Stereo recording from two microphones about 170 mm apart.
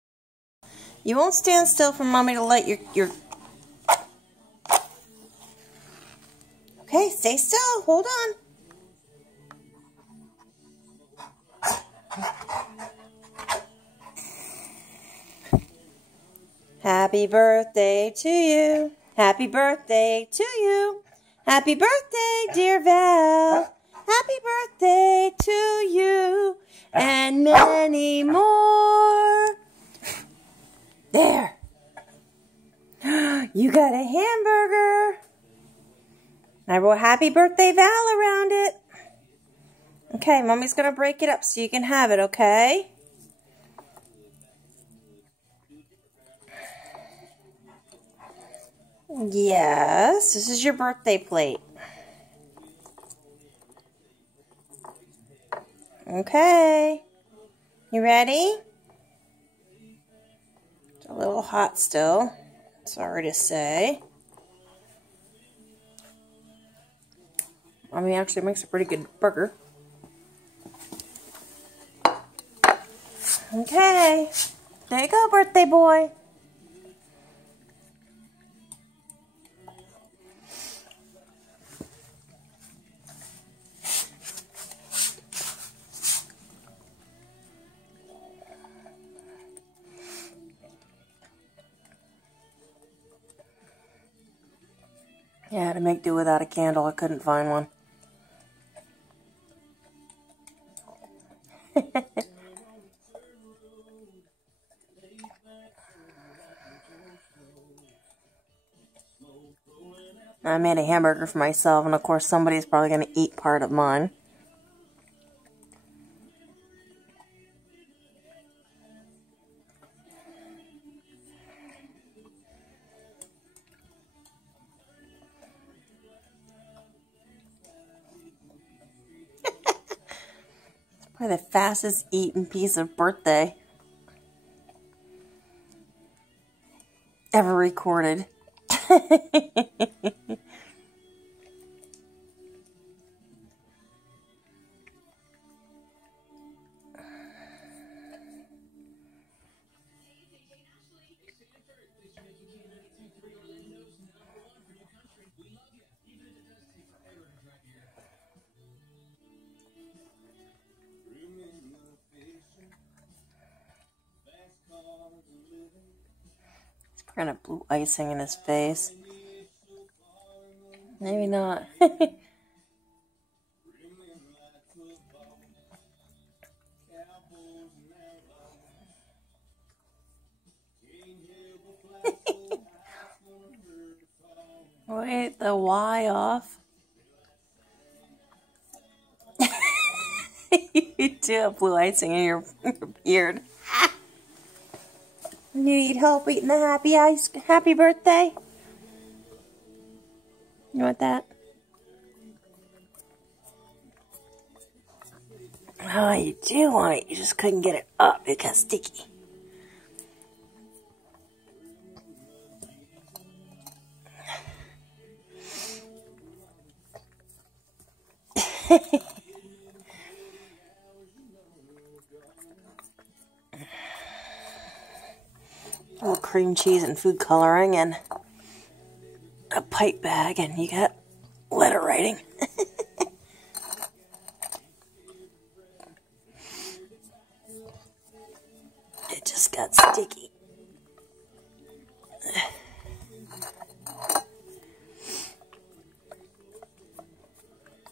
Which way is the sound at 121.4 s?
Centre (ahead or behind).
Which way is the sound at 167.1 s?
Centre (ahead or behind).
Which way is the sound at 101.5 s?
10° right (ahead or behind).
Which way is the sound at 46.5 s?
5° right (ahead or behind).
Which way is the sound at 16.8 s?
5° left (ahead or behind).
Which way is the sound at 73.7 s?
15° right (ahead or behind).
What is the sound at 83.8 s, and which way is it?
Rub, 35° left (ahead or behind).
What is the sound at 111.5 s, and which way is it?
A woman's voice, 10° right (ahead or behind).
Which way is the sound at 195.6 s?
15° right (ahead or behind).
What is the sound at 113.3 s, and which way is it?
Speech, centre (ahead or behind).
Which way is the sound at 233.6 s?
15° right (ahead or behind).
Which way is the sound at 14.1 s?
10° left (ahead or behind).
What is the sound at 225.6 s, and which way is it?
Speech, 5° right (ahead or behind).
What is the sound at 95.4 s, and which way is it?
A woman's voice, 15° right (ahead or behind).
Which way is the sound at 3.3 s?
15° right (ahead or behind).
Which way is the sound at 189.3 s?
Centre (ahead or behind).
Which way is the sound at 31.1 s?
20° right (ahead or behind).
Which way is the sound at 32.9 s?
15° right (ahead or behind).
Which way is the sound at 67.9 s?
10° right (ahead or behind).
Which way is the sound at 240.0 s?
Centre (ahead or behind).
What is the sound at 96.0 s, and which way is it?
Speech, centre (ahead or behind).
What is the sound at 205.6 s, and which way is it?
A woman's voice, 10° right (ahead or behind).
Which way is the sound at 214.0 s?
5° right (ahead or behind).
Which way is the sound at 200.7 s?
Centre (ahead or behind).